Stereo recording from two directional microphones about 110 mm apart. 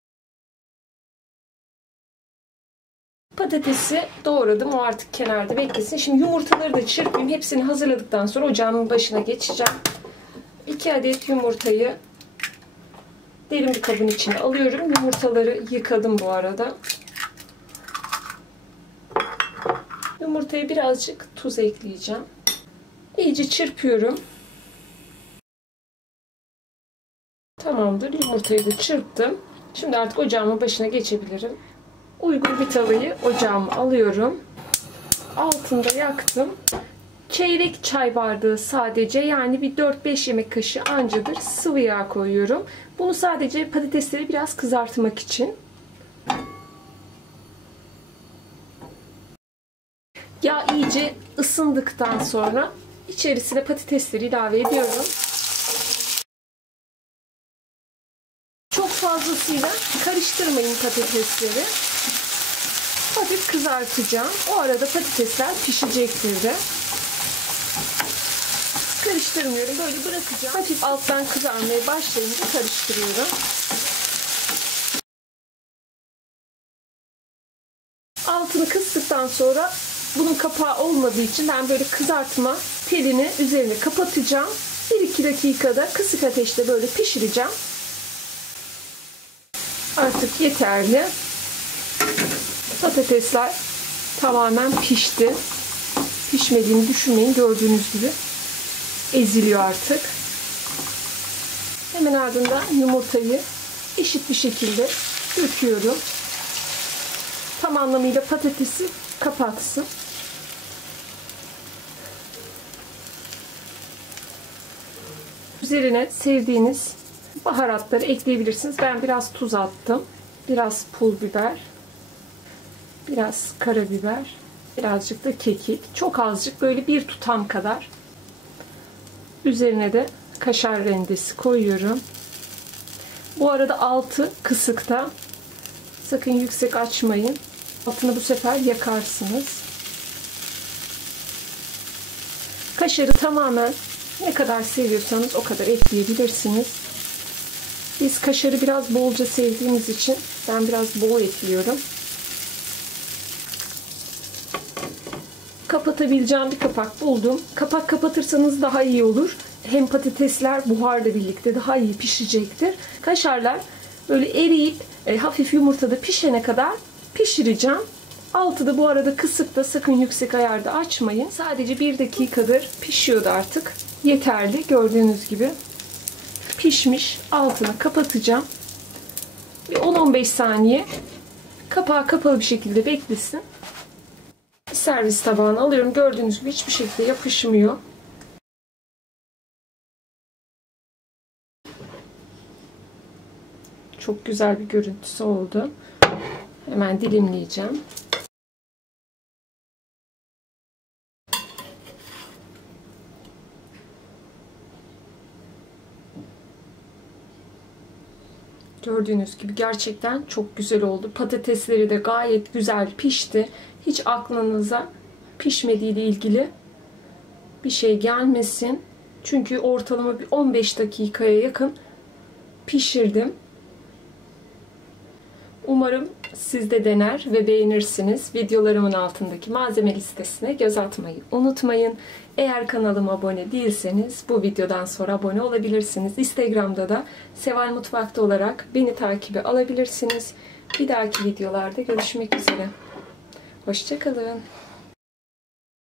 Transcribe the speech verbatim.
Patatesi doğradım. O artık kenarda beklesin. Şimdi yumurtaları da çırpayım. Hepsini hazırladıktan sonra ocağımın başına geçeceğim. iki adet yumurtayı derin bir kabın içine alıyorum. Yumurtaları yıkadım bu arada. Yumurtaya birazcık tuz ekleyeceğim. İyice çırpıyorum. Tamamdır. Yumurtayı da çırptım. Şimdi artık ocağımın başına geçebilirim. Uygun bir tavayı ocağıma alıyorum. Altında yaktım. Çeyrek çay bardağı sadece, yani bir dört beş yemek kaşığı ancadır, sıvı yağ koyuyorum. Bunu sadece patatesleri biraz kızartmak için. Yağ iyice ısındıktan sonra içerisine patatesleri ilave ediyorum. Çok fazlasıyla karıştırmayın patatesleri. Hafif kızartacağım. O arada patatesler pişecektir de. Karıştırmıyorum. Böyle bırakacağım. Hafif alttan kızarmaya başlayınca karıştırıyorum. Altını kıstıktan sonra bunun kapağı olmadığı için ben böyle kızartma telini üzerine kapatacağım. bir iki dakikada kısık ateşte böyle pişireceğim. Artık yeterli. Patatesler tamamen pişti. Pişmediğini düşünmeyin. Gördüğünüz gibi eziliyor artık. Hemen ardından yumurtayı eşit bir şekilde döküyorum. Tam anlamıyla patatesi kapatsın. Üzerine sevdiğiniz baharatları ekleyebilirsiniz. Ben biraz tuz attım. Biraz pul biber. Biraz karabiber. Birazcık da kekik. Çok azıcık, böyle bir tutam kadar. Üzerine de kaşar rendesi koyuyorum. Bu arada altı kısıkta. Sakın yüksek açmayın. Altını bu sefer yakarsınız. Kaşarı tamamen ne kadar seviyorsanız o kadar ekleyebilirsiniz. Biz kaşarı biraz bolca sevdiğimiz için ben biraz bol ekliyorum. Kapatabileceğim bir kapak buldum. Kapak kapatırsanız daha iyi olur. Hem patatesler buharla birlikte daha iyi pişecektir. Kaşarlar böyle eriyip e, hafif yumurtada pişene kadar pişireceğim. Altı da bu arada kısıkta, sakın yüksek ayarda açmayın. Sadece bir dakikadır pişiyordu artık. Yeterli. Gördüğünüz gibi pişmiş. Altını kapatacağım. Bir on on beş saniye kapağı kapalı bir şekilde beklesin. Servis tabağına alıyorum. Gördüğünüz gibi hiçbir şekilde yapışmıyor. Çok güzel bir görüntüsü oldu. Hemen dilimleyeceğim. Gördüğünüz gibi gerçekten çok güzel oldu. Patatesleri de gayet güzel pişti. Hiç aklınıza pişmediği ile ilgili bir şey gelmesin. Çünkü ortalama bir on beş dakikaya yakın pişirdim. Umarım siz de dener ve beğenirsiniz. Videolarımın altındaki malzeme listesine göz atmayı unutmayın. Eğer kanalıma abone değilseniz bu videodan sonra abone olabilirsiniz. Instagram'da da Seval Mutfak'ta olarak beni takibe alabilirsiniz. Bir dahaki videolarda görüşmek üzere. Hoşça kalın.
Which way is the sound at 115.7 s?
40° right (ahead or behind).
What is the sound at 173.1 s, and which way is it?
Speech, 50° right (ahead or behind).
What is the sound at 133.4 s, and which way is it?
Speech, 45° right (ahead or behind).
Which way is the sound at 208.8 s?
45° left (ahead or behind).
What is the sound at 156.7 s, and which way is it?
Speech, 40° right (ahead or behind).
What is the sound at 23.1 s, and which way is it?
A woman's voice, 40° left (ahead or behind).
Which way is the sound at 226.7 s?
45° left (ahead or behind).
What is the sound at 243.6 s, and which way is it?
Speech, 40° left (ahead or behind).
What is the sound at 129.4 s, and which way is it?
Speech, 50° right (ahead or behind).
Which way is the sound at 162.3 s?
50° right (ahead or behind).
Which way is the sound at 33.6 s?
35° right (ahead or behind).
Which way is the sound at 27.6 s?
45° left (ahead or behind).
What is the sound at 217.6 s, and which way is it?
Speech, 50° left (ahead or behind).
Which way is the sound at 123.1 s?
45° right (ahead or behind).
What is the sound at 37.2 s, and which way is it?
A woman's voice, 45° right (ahead or behind).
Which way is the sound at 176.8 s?
50° right (ahead or behind).